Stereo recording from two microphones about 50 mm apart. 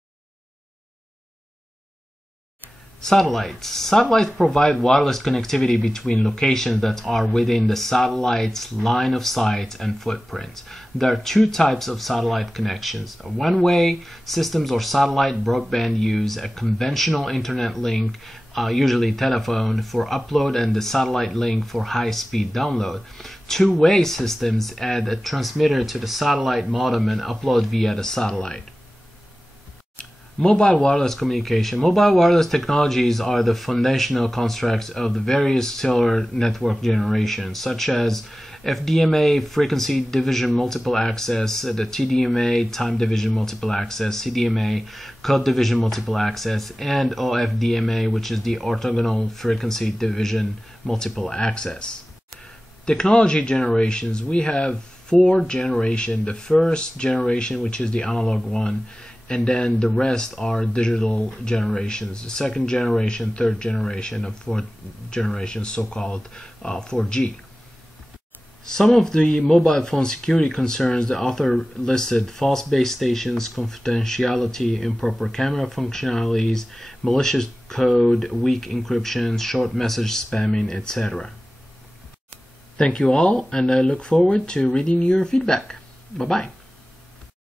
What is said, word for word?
Satellites. Satellites provide wireless connectivity between locations that are within the satellite's line of sight and footprint. There are two types of satellite connections. One-way systems or satellite broadband use a conventional internet link, uh, usually telephone, for upload and the satellite link for high-speed download. Two-way systems add a transmitter to the satellite modem and upload via the satellite. Mobile wireless communication. Mobile wireless technologies are the foundational constructs of the various cellular network generations, such as F D M A, frequency division multiple access, the T D M A, time division multiple access, C D M A, code division multiple access, and O F D M A, which is the orthogonal frequency division multiple access. Technology generations. We have four generations. The first generation, which is the analog one, and then the rest are digital generations. The second generation, third generation, and fourth generation, so-called uh, four G. Some of the mobile phone security concerns the author listed: false base stations, confidentiality, improper camera functionalities, malicious code, weak encryption, short message spamming, et cetera. Thank you all, and I look forward to reading your feedback. Bye-bye.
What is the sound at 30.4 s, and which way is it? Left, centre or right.
Speech, centre.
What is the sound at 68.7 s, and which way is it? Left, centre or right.
Speech, centre.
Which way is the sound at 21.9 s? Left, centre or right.
Centre.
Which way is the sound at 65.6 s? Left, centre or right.
Centre.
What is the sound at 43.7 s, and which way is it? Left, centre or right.
Speech, centre.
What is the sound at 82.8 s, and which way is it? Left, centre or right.
Speech, centre.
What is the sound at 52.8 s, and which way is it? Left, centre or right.
Speech, centre.